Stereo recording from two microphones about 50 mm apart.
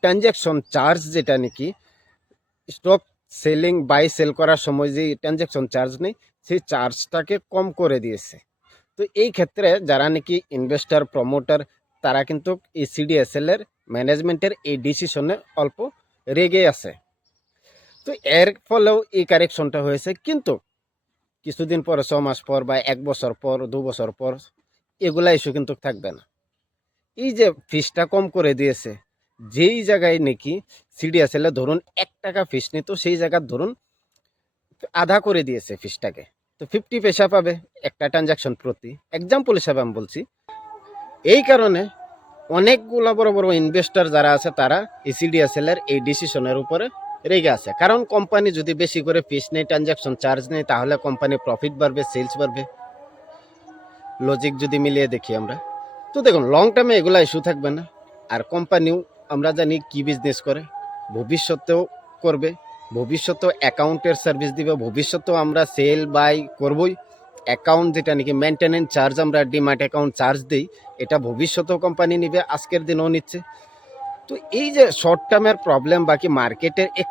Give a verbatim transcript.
Transaction charge যেটা নাকি stock sailing buy sell করার সময় যে ট্রানজ্যাকশন চার্জ নেই সেই চার্জটাকে কম করে দিয়েছে। তো এই ক্ষেত্রে যারা নাকি ইনভেস্টর প্রমোটার তারা কিন্তু এই সিডিএসএল এর ম্যানেজমেন্টের এই ডিসিশনে অল্প রেগে আছে। তো এর ফলেও এই কারেকশনটা হয়েছে, কিন্তু কিছুদিন পর, ছ মাস পর বা এক বছর পর, দু বছর পর এগুলা ইস্যু কিন্তু থাকবে না। এই যে ফিসটা কম করে দিয়েছে, যেই জায়গায় নাকি সিডিএসএল এ ধরুন এক টাকা ফিস নিত সেই জায়গায় ধরুন আধা করে দিয়েছে ফিসটাকে, তো ফিফটি পয়সা পাবে একটা ট্রানজাকশন প্রতি, এক্সাম্পল হিসাবে আমি বলছি। এই কারণে অনেকগুলো বড় বড় ইনভেস্টর যারা আছে তারা এই সিডিএসএল এর এই ডিসিশনের উপরে রেগে আছে। কারণ কোম্পানি যদি বেশি করে ফিস নেই, ট্রানজাকশন চার্জ নেই, তাহলে কোম্পানি প্রফিট বাড়বে, সেলস বাড়বে। লজিক যদি মিলিয়ে দেখি আমরা, তো দেখুন লং টার্মে এগুলা ইস্যু থাকবে না। আর কোম্পানিও আমরা জানি কি বিজনেস করে, ভবিষ্যতেও করবে, ভবিষ্যতেও অ্যাকাউন্টের সার্ভিস দিবে, ভবিষ্যতেও আমরা সেল বাই করবই। অ্যাকাউন্ট যেটা নাকি মেনটেনেন্স চার্জ আমরা ডিম্যাট অ্যাকাউন্ট চার্জ দিই, এটা ভবিষ্যতেও কোম্পানি নিবে, আজকের দিনেও নিচ্ছে। তো এই যে শর্ট টার্মের প্রবলেম বাকি মার্কেটের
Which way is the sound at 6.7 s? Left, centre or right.
Left.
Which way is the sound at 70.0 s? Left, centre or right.
Left.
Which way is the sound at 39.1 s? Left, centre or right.
Left.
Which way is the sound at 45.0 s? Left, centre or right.
Left.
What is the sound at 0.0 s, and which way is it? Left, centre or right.
Speech, left.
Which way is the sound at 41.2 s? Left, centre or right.
Centre.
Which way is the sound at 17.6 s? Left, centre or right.
Left.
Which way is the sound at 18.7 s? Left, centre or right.
Left.